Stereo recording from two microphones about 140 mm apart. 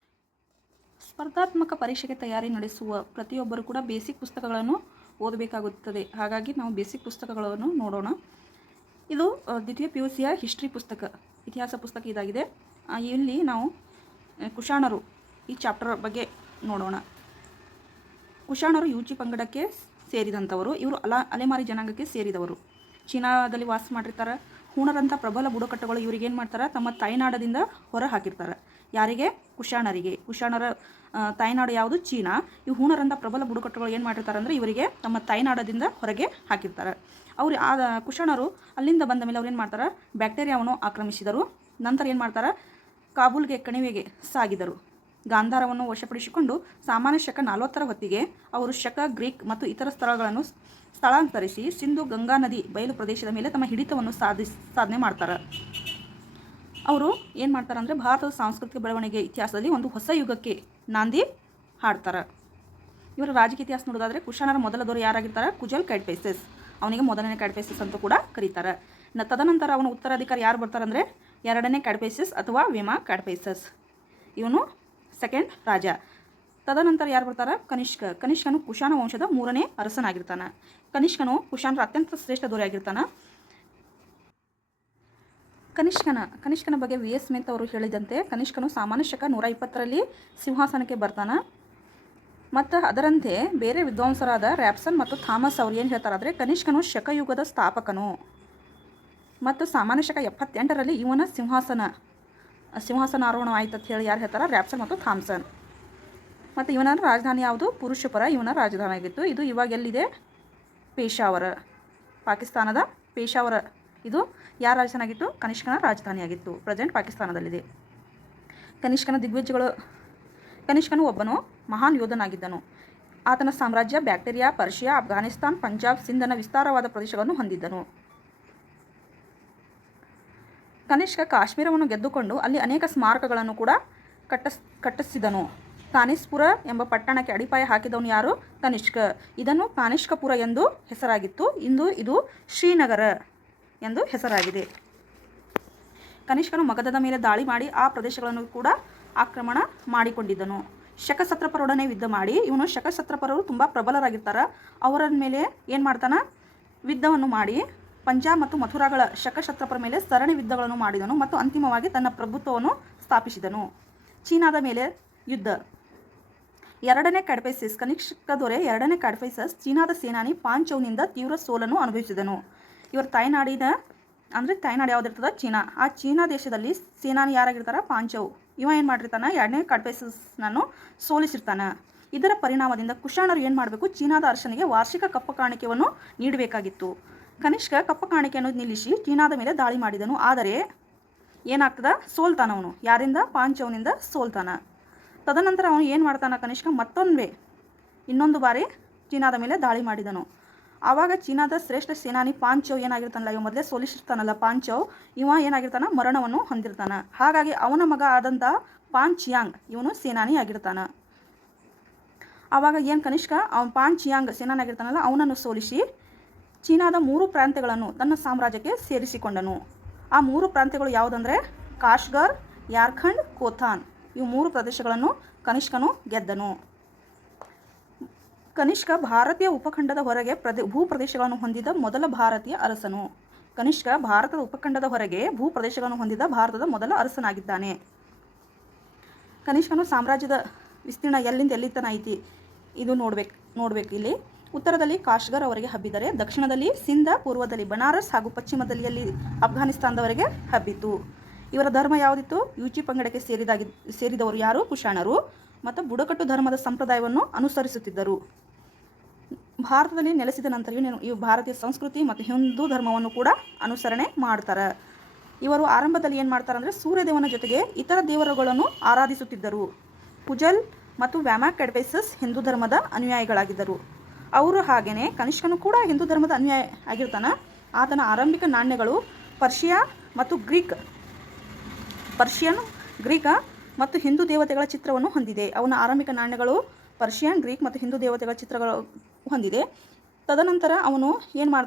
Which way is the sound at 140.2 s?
35° right (ahead or behind).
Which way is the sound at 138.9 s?
15° right (ahead or behind).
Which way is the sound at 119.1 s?
15° right (ahead or behind).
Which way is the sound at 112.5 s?
5° right (ahead or behind).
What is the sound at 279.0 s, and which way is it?
Speech, 20° right (ahead or behind).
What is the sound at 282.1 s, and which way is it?
A woman's voice, 15° right (ahead or behind).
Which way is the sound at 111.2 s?
15° right (ahead or behind).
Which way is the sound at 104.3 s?
15° right (ahead or behind).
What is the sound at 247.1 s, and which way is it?
A woman's voice, 30° right (ahead or behind).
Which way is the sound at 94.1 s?
15° right (ahead or behind).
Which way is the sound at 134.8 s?
20° right (ahead or behind).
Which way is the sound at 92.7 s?
30° right (ahead or behind).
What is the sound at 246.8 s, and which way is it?
A woman's voice, 45° right (ahead or behind).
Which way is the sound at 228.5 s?
15° right (ahead or behind).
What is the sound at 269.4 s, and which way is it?
Speech, 20° right (ahead or behind).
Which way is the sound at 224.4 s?
25° right (ahead or behind).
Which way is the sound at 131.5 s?
25° right (ahead or behind).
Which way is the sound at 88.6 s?
20° right (ahead or behind).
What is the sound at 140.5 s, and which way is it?
A woman's voice, 15° right (ahead or behind).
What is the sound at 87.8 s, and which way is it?
Speech, 10° right (ahead or behind).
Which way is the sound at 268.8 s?
20° right (ahead or behind).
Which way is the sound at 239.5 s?
20° right (ahead or behind).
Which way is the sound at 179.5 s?
15° right (ahead or behind).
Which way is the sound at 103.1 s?
20° right (ahead or behind).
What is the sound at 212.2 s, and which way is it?
A woman's voice, 15° right (ahead or behind).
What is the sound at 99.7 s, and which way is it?
A woman's voice, 25° right (ahead or behind).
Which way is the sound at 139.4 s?
30° right (ahead or behind).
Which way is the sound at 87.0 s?
35° right (ahead or behind).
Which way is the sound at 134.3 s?
25° right (ahead or behind).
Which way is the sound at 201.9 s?
20° right (ahead or behind).